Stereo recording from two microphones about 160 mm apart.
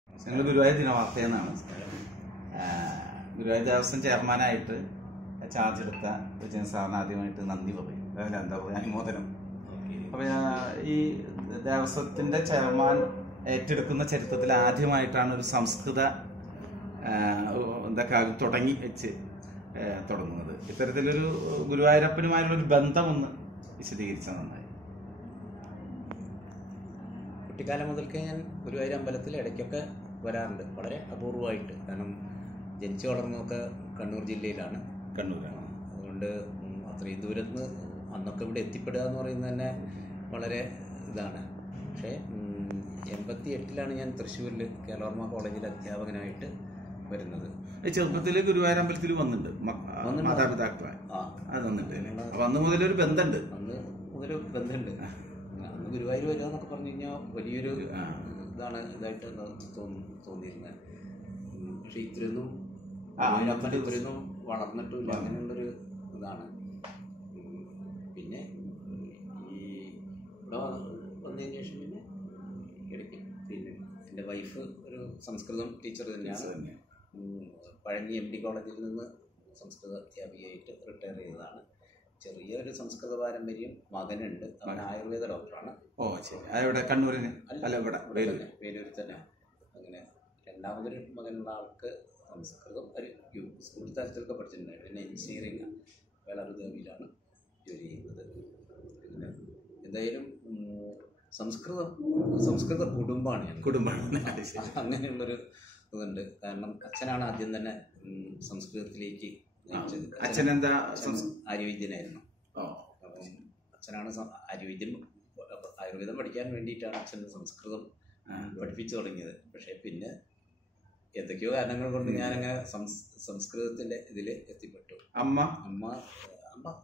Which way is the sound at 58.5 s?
15° left (ahead or behind).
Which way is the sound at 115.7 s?
10° left (ahead or behind).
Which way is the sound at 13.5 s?
70° right (ahead or behind).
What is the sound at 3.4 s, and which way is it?
A man's voice, 90° right.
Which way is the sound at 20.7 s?
70° right (ahead or behind).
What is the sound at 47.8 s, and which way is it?
A man's voice, 90° right.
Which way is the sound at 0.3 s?
75° right (ahead or behind).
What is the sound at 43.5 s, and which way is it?
Speech, 5° right (ahead or behind).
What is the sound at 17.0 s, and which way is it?
A man's voice, 75° right (ahead or behind).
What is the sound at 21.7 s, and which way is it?
A man's voice, 75° right (ahead or behind).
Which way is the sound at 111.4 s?
10° left (ahead or behind).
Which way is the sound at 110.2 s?
90° right.